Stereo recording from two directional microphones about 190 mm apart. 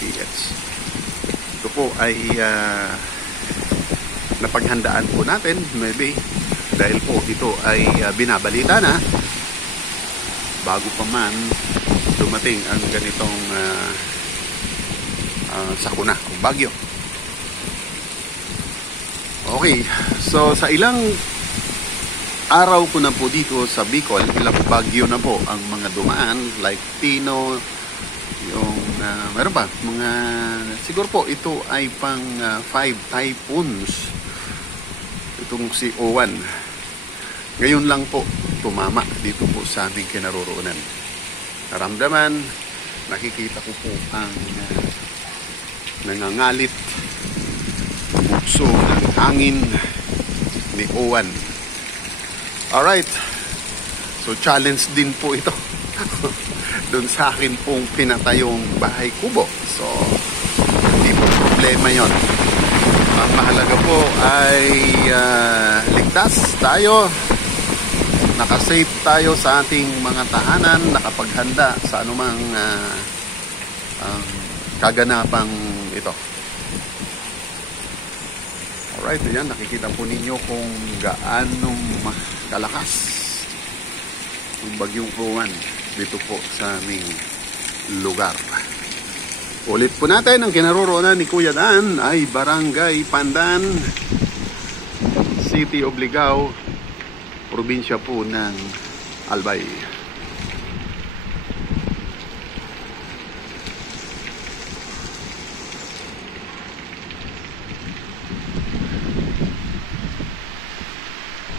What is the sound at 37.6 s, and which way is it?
Speech, 15° left (ahead or behind).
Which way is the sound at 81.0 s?
20° left (ahead or behind).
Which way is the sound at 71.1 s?
Centre (ahead or behind).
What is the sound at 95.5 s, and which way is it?
Speech, 10° left (ahead or behind).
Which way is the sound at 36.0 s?
5° left (ahead or behind).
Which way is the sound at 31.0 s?
Centre (ahead or behind).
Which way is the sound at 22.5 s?
20° left (ahead or behind).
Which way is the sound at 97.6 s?
5° left (ahead or behind).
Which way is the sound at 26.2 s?
15° left (ahead or behind).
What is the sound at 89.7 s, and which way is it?
Speech, 25° left (ahead or behind).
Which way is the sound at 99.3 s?
10° left (ahead or behind).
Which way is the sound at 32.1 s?
15° left (ahead or behind).